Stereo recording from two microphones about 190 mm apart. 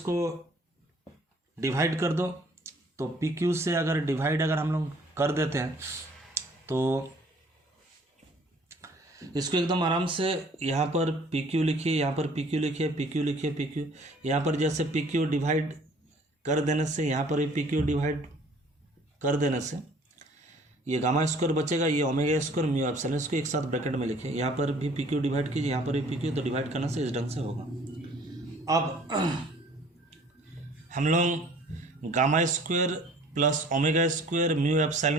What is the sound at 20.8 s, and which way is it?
A man's voice, 40° right (ahead or behind).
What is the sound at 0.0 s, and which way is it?
Speech, 15° right (ahead or behind).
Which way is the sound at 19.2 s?
40° right (ahead or behind).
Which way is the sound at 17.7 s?
40° right (ahead or behind).